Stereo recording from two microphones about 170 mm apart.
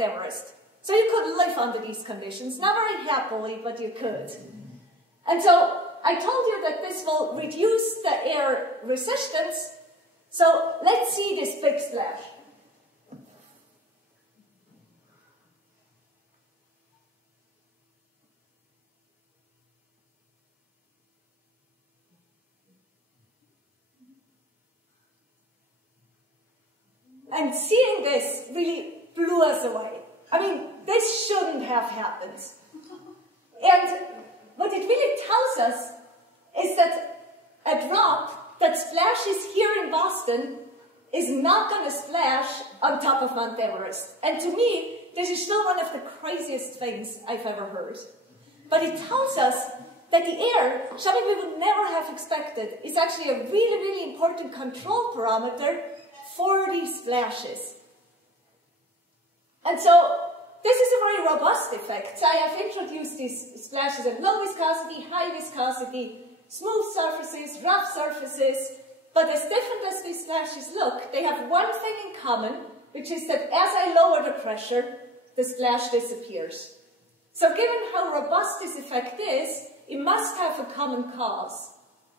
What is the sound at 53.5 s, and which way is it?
A woman's voice, 30° right (ahead or behind).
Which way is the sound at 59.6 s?
35° right (ahead or behind).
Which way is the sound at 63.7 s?
40° right (ahead or behind).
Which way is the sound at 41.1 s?
35° right (ahead or behind).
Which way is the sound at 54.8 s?
30° right (ahead or behind).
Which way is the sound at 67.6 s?
40° right (ahead or behind).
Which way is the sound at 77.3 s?
35° right (ahead or behind).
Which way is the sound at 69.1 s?
35° right (ahead or behind).